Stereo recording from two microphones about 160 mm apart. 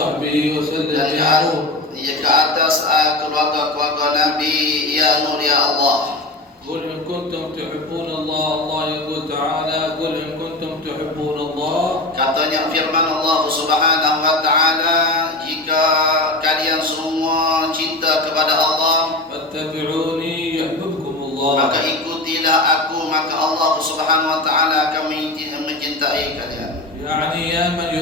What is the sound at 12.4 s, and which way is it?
A man's voice, 65° right (ahead or behind).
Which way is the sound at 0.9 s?
65° right (ahead or behind).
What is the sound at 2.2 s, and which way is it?
Music, 65° right (ahead or behind).